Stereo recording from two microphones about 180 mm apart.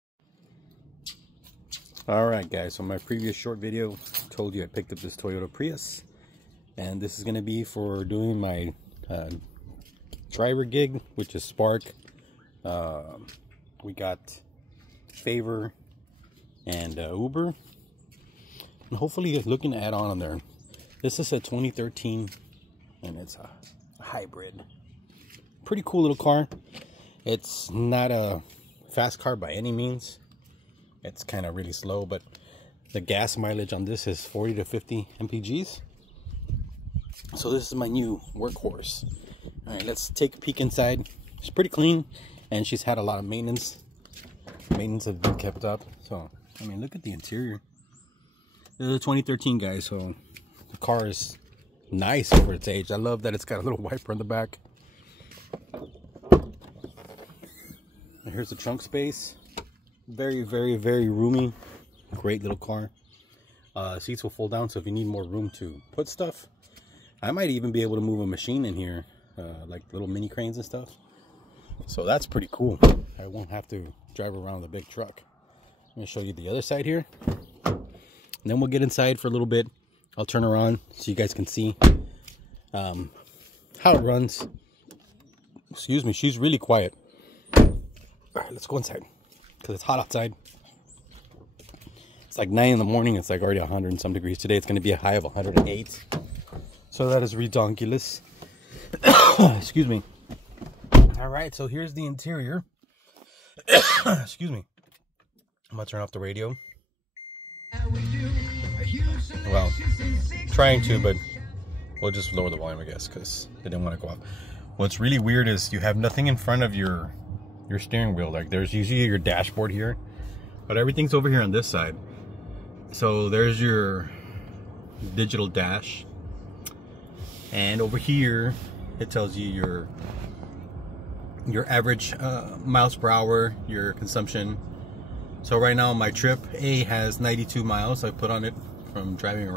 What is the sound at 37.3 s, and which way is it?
Speech, 30° left (ahead or behind).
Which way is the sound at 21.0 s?
45° left (ahead or behind).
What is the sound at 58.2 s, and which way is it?
Speech, 15° left (ahead or behind).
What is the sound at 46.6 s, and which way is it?
Speech, 10° left (ahead or behind).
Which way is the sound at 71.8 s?
25° left (ahead or behind).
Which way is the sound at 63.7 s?
10° left (ahead or behind).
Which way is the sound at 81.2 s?
30° left (ahead or behind).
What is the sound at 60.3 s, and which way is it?
A man's voice, 30° left (ahead or behind).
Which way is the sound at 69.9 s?
20° left (ahead or behind).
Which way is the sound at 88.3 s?
35° left (ahead or behind).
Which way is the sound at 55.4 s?
15° right (ahead or behind).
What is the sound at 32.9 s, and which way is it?
Speech, 40° left (ahead or behind).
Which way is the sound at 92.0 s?
40° left (ahead or behind).